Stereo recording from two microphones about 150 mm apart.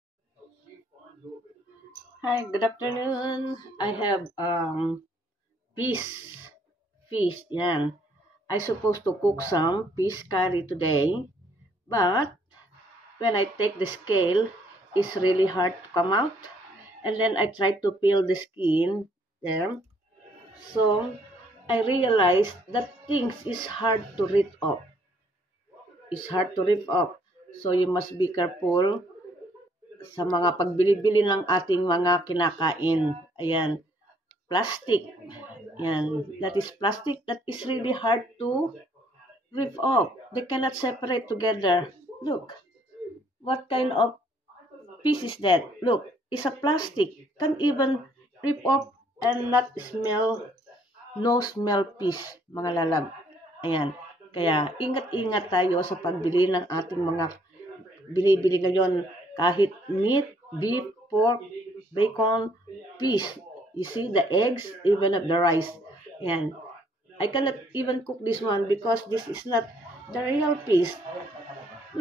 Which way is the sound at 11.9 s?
25° left (ahead or behind).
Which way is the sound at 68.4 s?
30° left (ahead or behind).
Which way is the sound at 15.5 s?
30° left (ahead or behind).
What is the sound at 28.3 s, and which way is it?
Speech, 30° left (ahead or behind).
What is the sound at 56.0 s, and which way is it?
Speech, 25° left (ahead or behind).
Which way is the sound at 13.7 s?
15° right (ahead or behind).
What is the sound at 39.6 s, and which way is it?
Speech, 30° left (ahead or behind).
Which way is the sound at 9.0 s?
25° left (ahead or behind).